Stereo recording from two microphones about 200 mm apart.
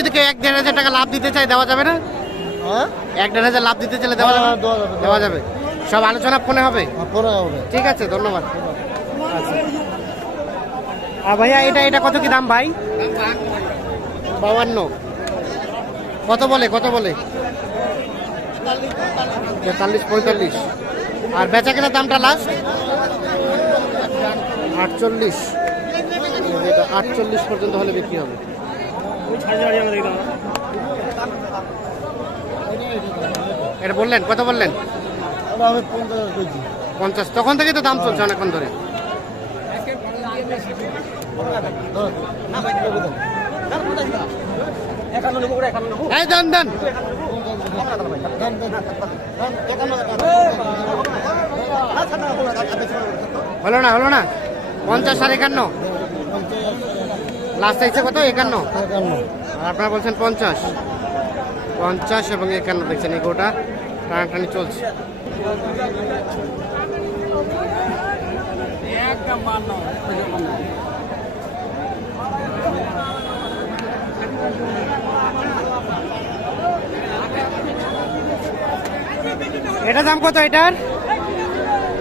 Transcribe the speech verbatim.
যদি এক দেড় হাজার টাকা লাভ দিতে চাই দেওয়া যাবে না? এক দেড় হাজার লাভ দিতে চাইলে দেওয়া যাবে? দেওয়া যাবে। সব আলোচনা ফোনে হবে? ঠিক আছে, ধন্যবাদ। আচ্ছা আর ভাইয়া এটা এটা কত কি দাম ভাই? বাউান্ন। কত বলে কত বলে? তেতাল্লিশ পঁয়তাল্লিশ। আর বেচা কেনার দামটা লাস্ট আটচল্লিশ। এটা আটচল্লিশ পর্যন্ত হলে বিক্রি হবে। এটা বললেন কত বললেন? পঞ্চাশ। তখন থেকে তো দাম চলছে অনেকক্ষণ ধরে। দেন দেন হলো না হলো না পঞ্চাশ আর একান্ন লাস্ট চাইছে কত? একান্ন। আর আপনারা বলছেন পঞ্চাশ। পঞ্চাশ এবং একান্ন দেখছেন এই গোটা টানাটানি চলছে। এটা দাম কত এটার?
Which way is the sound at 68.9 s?
30° left (ahead or behind).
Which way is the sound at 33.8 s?
Centre (ahead or behind).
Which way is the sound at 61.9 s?
5° right (ahead or behind).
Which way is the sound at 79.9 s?
10° left (ahead or behind).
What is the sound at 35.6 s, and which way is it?
Speech, 15° left (ahead or behind).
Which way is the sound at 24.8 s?
15° right (ahead or behind).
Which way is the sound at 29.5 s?
45° left (ahead or behind).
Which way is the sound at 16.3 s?
Centre (ahead or behind).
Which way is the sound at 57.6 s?
5° right (ahead or behind).